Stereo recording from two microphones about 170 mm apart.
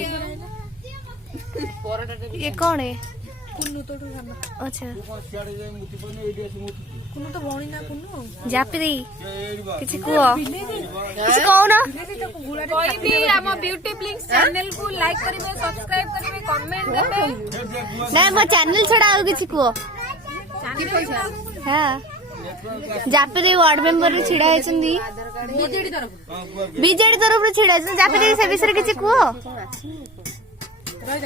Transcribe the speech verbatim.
ये कौन है? कुन्नू तो खाना। अच्छा कुन्नू तो भौणी ना कुन्नू जापी दे किछि कुओ किछि कहू ना कोई भी हम ब्यूटी ब्लिंक्स चैनल को लाइक करिवे सब्सक्राइब करिवे कमेंट देबे ना मो चैनल छडा आ किछि कुओ की पैसा हां जापी दे वार्ड मेंबर रे छिडा हैचंदी बीजेडी तरफ बीजेडी तरफ रे छिडा हैचंदी जापी दे से विषय किछि कुओ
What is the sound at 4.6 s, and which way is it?
Speech, 5° right (ahead or behind).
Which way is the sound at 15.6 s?
10° right (ahead or behind).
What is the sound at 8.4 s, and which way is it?
Speech, 10° right (ahead or behind).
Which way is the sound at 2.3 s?
5° right (ahead or behind).